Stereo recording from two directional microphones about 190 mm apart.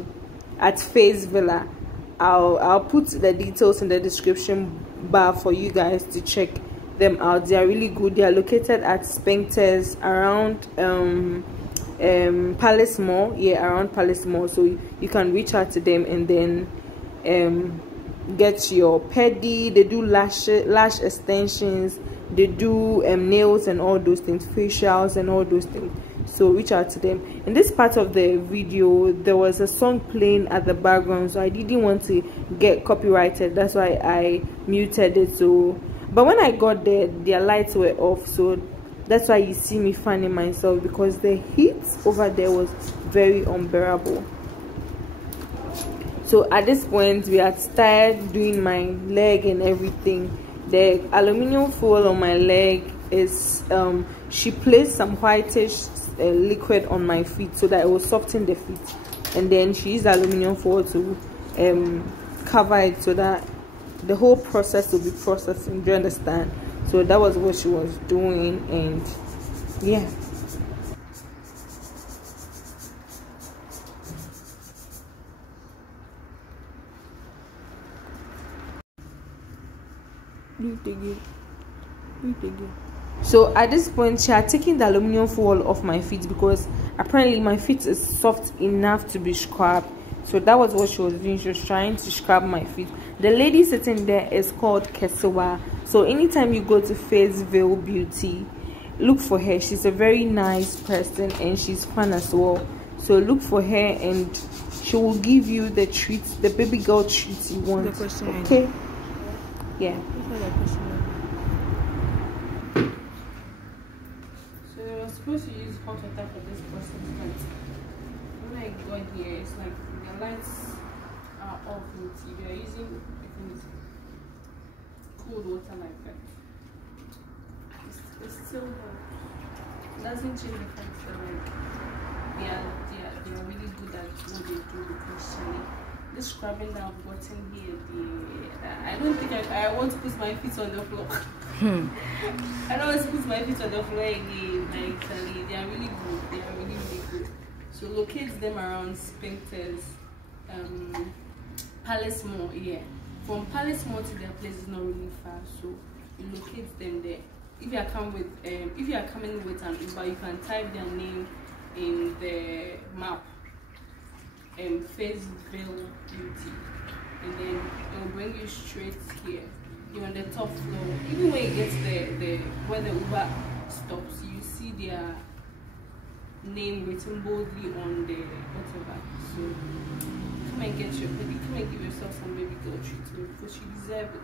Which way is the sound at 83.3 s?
15° left (ahead or behind).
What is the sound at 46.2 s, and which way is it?
A woman's voice, 10° left (ahead or behind).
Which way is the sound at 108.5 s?
20° left (ahead or behind).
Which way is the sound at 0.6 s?
15° left (ahead or behind).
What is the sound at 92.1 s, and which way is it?
A woman's voice, 10° left (ahead or behind).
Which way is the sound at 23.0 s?
10° left (ahead or behind).